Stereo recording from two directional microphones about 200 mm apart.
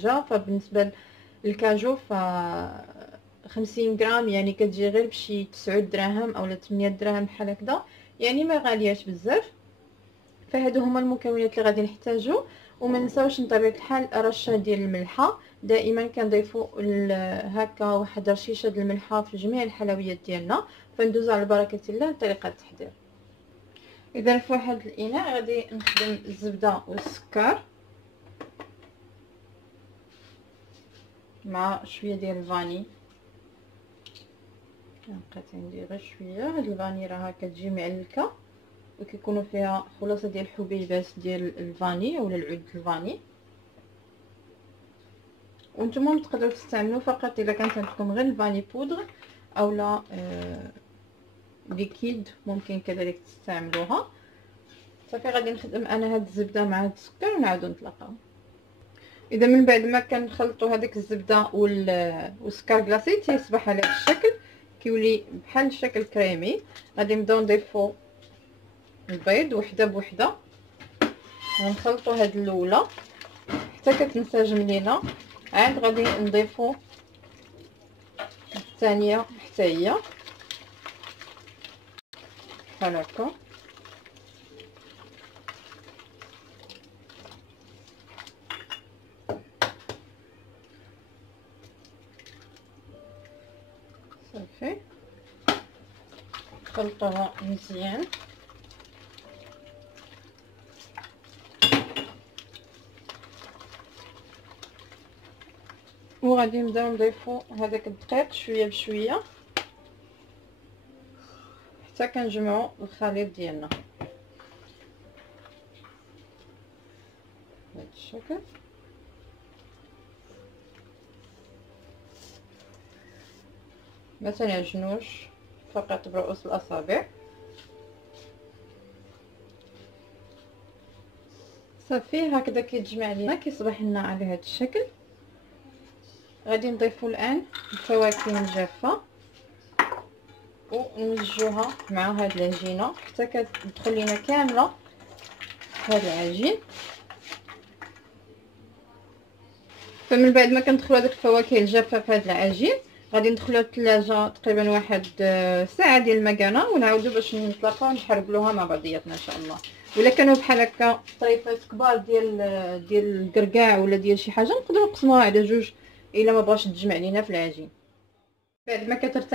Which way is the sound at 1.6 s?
15° right (ahead or behind).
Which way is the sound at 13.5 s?
15° right (ahead or behind).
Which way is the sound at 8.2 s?
25° right (ahead or behind).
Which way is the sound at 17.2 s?
15° right (ahead or behind).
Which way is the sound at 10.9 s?
5° right (ahead or behind).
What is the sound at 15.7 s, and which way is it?
Speech, 5° right (ahead or behind).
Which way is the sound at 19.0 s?
Centre (ahead or behind).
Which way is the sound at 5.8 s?
10° right (ahead or behind).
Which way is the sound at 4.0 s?
15° right (ahead or behind).